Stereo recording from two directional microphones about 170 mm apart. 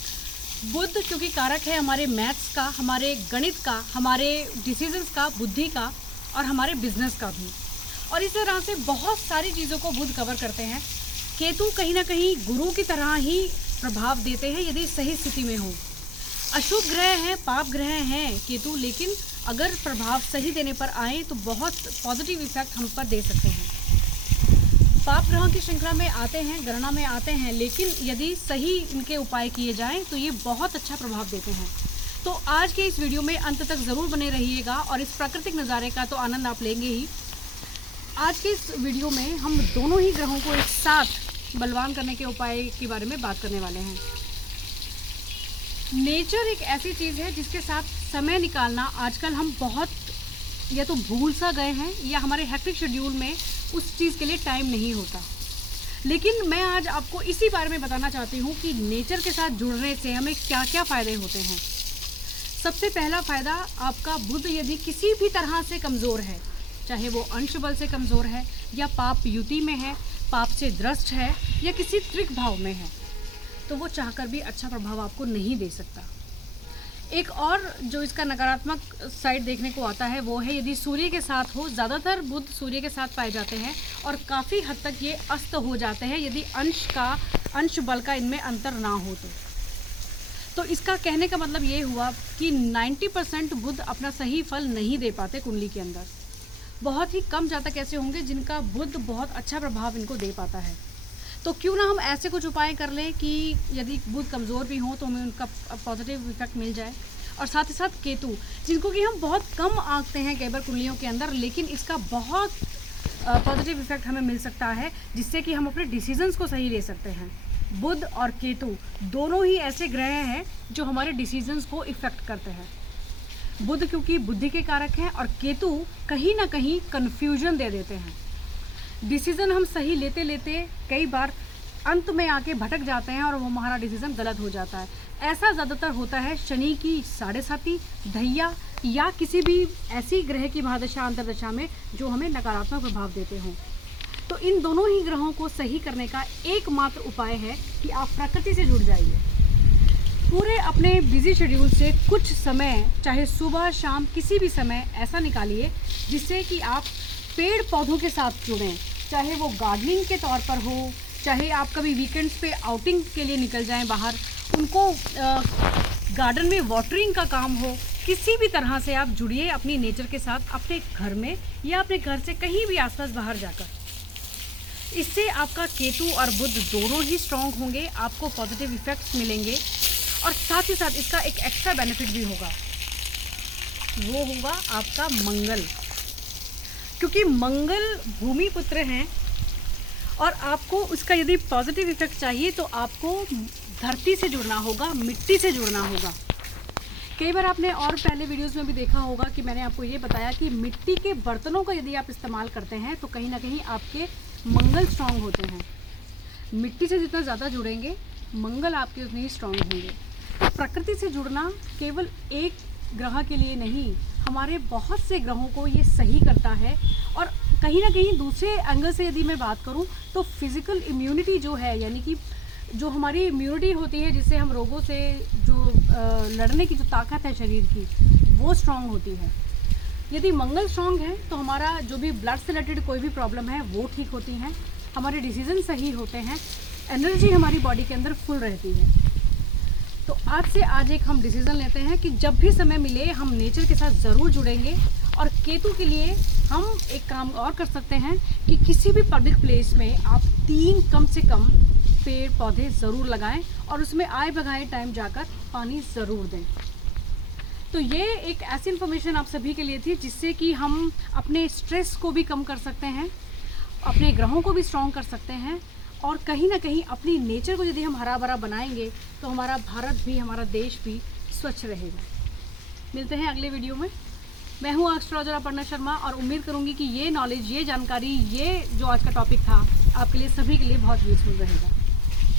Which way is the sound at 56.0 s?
10° right (ahead or behind).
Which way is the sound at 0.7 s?
5° left (ahead or behind).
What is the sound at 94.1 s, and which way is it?
Speech, centre (ahead or behind).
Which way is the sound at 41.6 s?
5° right (ahead or behind).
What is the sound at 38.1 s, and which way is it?
Speech, 5° right (ahead or behind).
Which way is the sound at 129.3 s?
Centre (ahead or behind).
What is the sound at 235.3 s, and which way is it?
Speech, 10° right (ahead or behind).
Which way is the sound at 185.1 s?
35° right (ahead or behind).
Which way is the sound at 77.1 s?
10° right (ahead or behind).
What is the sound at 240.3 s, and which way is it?
Speech, 10° right (ahead or behind).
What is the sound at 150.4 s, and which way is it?
Speech, 5° right (ahead or behind).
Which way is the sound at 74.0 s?
5° right (ahead or behind).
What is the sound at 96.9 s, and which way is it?
Speech, 5° right (ahead or behind).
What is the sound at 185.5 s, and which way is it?
Frying, 40° right (ahead or behind).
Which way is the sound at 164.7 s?
5° left (ahead or behind).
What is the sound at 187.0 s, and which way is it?
Speech, 10° right (ahead or behind).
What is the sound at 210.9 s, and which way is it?
Speech, 15° right (ahead or behind).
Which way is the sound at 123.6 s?
10° right (ahead or behind).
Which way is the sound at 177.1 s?
Centre (ahead or behind).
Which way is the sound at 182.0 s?
45° right (ahead or behind).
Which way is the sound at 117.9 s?
Centre (ahead or behind).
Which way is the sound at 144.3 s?
10° right (ahead or behind).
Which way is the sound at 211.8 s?
15° right (ahead or behind).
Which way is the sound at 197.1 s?
10° right (ahead or behind).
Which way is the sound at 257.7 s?
10° right (ahead or behind).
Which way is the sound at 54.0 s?
10° right (ahead or behind).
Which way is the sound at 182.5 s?
40° right (ahead or behind).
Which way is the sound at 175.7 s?
40° right (ahead or behind).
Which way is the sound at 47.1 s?
5° right (ahead or behind).